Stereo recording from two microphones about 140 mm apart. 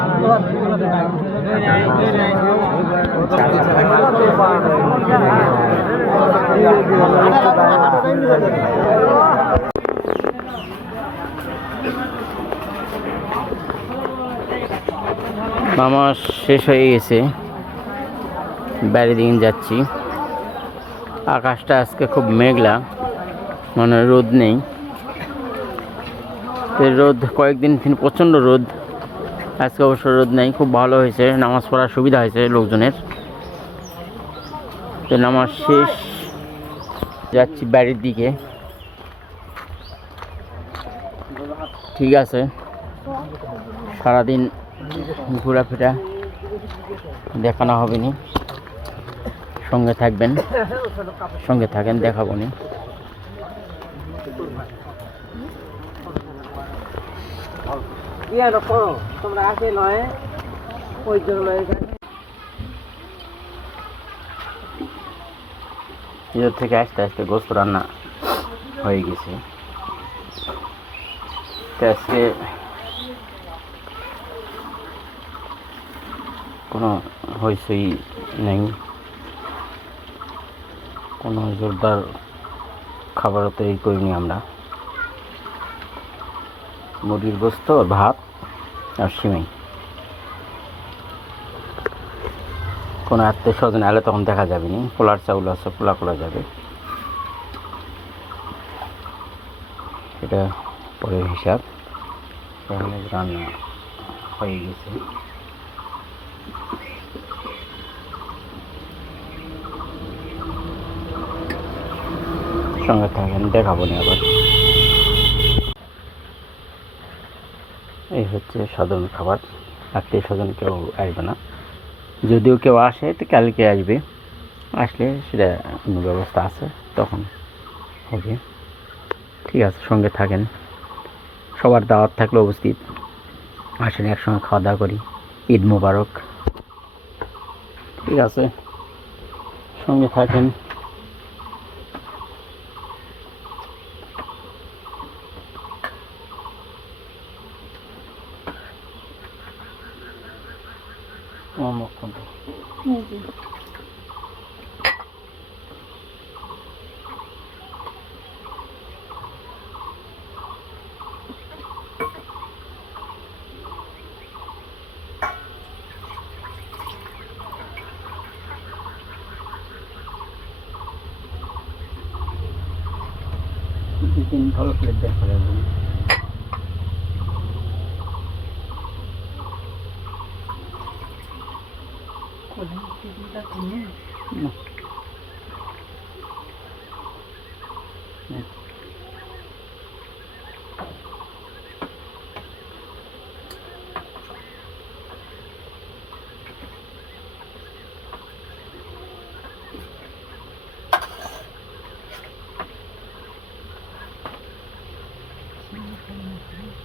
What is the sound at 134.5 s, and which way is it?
Speech, 5° left (ahead or behind).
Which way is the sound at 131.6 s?
5° left (ahead or behind).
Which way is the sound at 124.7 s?
Centre (ahead or behind).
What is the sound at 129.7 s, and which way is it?
Speech, 5° left (ahead or behind).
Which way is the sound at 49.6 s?
5° left (ahead or behind).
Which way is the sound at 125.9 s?
15° left (ahead or behind).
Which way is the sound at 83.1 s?
Centre (ahead or behind).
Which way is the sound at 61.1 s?
25° right (ahead or behind).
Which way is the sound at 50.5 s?
20° right (ahead or behind).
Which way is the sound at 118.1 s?
5° right (ahead or behind).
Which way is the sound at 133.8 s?
10° right (ahead or behind).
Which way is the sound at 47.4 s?
5° right (ahead or behind).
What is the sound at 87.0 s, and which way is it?
Speech, 10° left (ahead or behind).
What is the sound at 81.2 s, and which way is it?
Speech, centre (ahead or behind).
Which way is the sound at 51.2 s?
Centre (ahead or behind).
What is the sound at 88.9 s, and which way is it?
Speech, 10° right (ahead or behind).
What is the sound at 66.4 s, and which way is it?
Speech, 15° right (ahead or behind).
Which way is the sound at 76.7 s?
5° right (ahead or behind).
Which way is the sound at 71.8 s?
15° right (ahead or behind).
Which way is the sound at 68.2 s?
20° right (ahead or behind).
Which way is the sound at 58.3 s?
25° right (ahead or behind).